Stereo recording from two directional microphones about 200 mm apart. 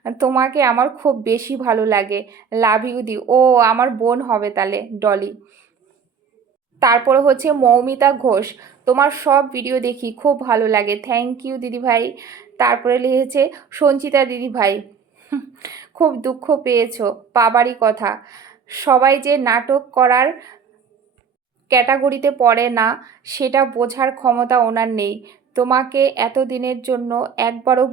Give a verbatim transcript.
তোমাকে আমার খুব বেশি ভালো লাগে, লাভ ইউ দি। ও আমার বোন হবে তাহলে ডলি। তারপরে হচ্ছে মৌমিতা ঘোষ, তোমার সব ভিডিও দেখি, খুব ভালো লাগে, থ্যাংক ইউ দিদিভাই। তারপরে লিখেছে সঞ্চিতা দিদিভাই, খুব দুঃখ পেয়েছো, বাবারই কথা, সবাই যে নাটক করার ক্যাটাগরিতে পড়ে না সেটা বোঝার ক্ষমতা ওনার নেই। তোমাকে এতদিনের জন্য একবারও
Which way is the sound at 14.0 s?
15° right (ahead or behind).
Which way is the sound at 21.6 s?
15° right (ahead or behind).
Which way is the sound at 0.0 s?
15° right (ahead or behind).